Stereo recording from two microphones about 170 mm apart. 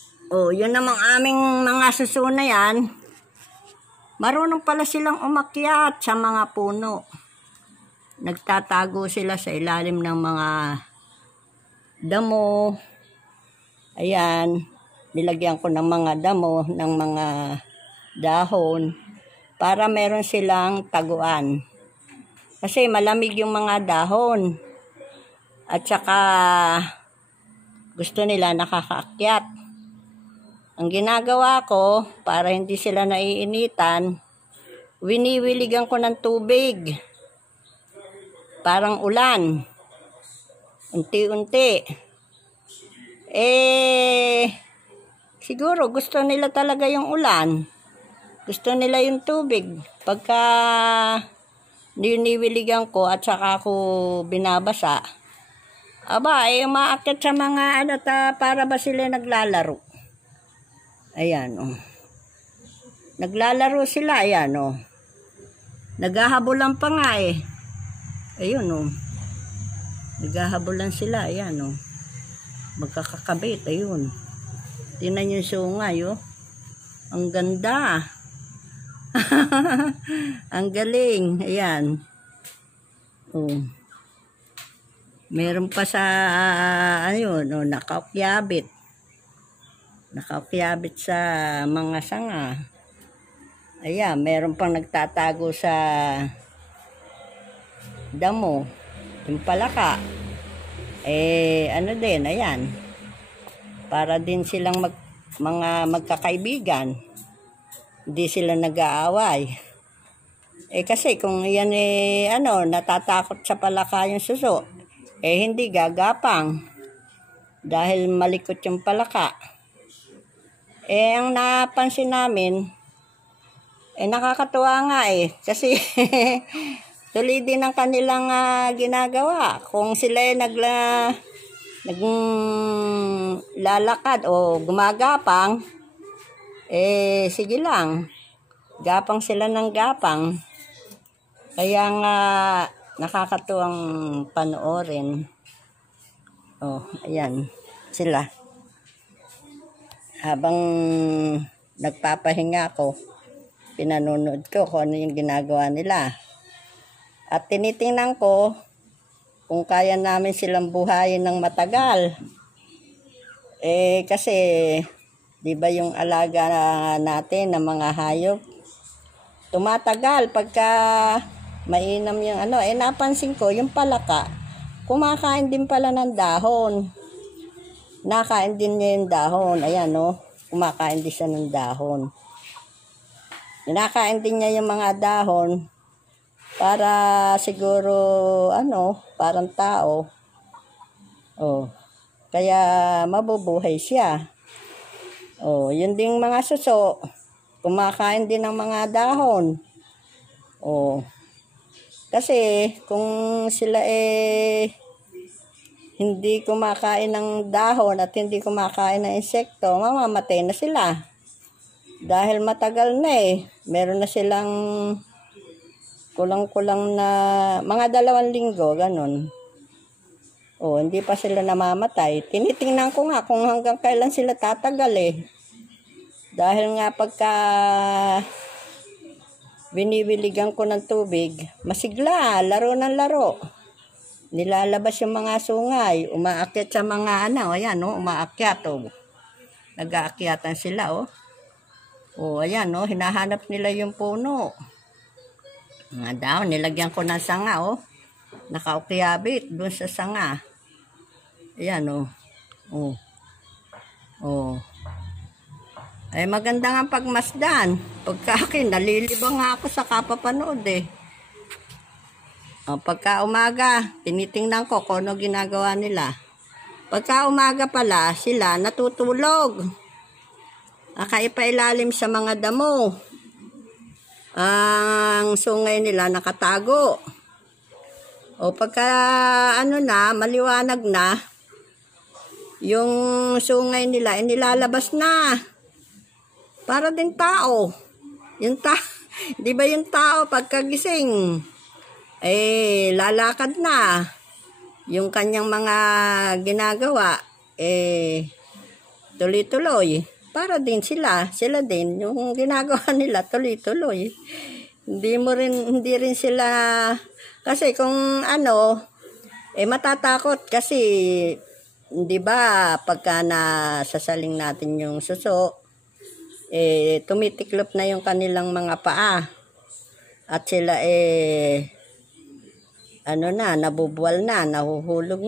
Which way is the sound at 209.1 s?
Centre (ahead or behind).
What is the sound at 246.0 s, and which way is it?
Speech, 5° right (ahead or behind).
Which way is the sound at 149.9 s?
35° left (ahead or behind).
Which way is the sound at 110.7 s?
5° left (ahead or behind).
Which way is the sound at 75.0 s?
5° right (ahead or behind).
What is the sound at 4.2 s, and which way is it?
Speech, centre (ahead or behind).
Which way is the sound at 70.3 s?
Centre (ahead or behind).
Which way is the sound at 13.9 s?
Centre (ahead or behind).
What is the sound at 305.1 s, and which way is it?
Speech, centre (ahead or behind).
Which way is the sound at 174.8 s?
Centre (ahead or behind).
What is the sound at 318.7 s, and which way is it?
Speech, 20° left (ahead or behind).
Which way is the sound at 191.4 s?
Centre (ahead or behind).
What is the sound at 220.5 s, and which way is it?
Speech, centre (ahead or behind).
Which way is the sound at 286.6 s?
5° left (ahead or behind).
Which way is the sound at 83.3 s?
Centre (ahead or behind).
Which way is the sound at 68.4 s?
Centre (ahead or behind).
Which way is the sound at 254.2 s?
15° right (ahead or behind).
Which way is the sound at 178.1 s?
Centre (ahead or behind).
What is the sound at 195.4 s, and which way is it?
Speech, centre (ahead or behind).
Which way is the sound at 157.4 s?
Centre (ahead or behind).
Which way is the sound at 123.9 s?
Centre (ahead or behind).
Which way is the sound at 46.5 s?
5° left (ahead or behind).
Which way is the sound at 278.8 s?
5° left (ahead or behind).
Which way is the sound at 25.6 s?
Centre (ahead or behind).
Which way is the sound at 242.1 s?
10° right (ahead or behind).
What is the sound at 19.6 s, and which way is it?
Speech, 5° right (ahead or behind).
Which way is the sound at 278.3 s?
5° left (ahead or behind).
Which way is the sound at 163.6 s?
Centre (ahead or behind).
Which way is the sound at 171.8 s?
Centre (ahead or behind).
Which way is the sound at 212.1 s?
Centre (ahead or behind).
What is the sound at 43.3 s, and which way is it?
Speech, centre (ahead or behind).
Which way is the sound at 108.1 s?
Centre (ahead or behind).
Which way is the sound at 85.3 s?
Centre (ahead or behind).